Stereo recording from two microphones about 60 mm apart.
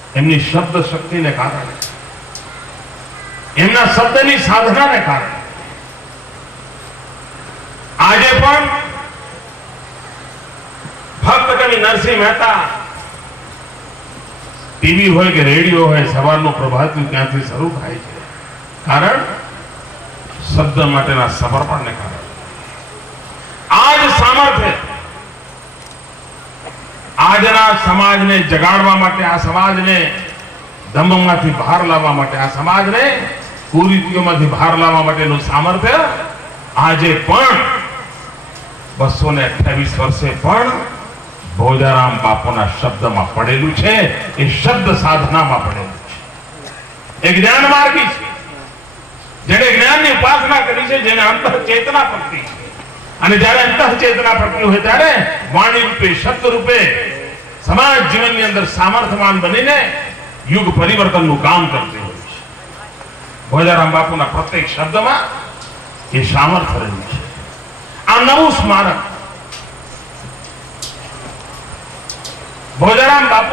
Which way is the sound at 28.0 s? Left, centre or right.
Right.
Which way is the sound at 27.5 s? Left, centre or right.
Centre.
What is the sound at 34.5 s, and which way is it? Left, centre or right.
A man's voice, right.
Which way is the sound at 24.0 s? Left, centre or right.
Centre.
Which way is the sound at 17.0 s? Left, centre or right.
Right.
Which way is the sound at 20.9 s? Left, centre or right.
Centre.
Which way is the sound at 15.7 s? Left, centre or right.
Centre.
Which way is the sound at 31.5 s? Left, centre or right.
Right.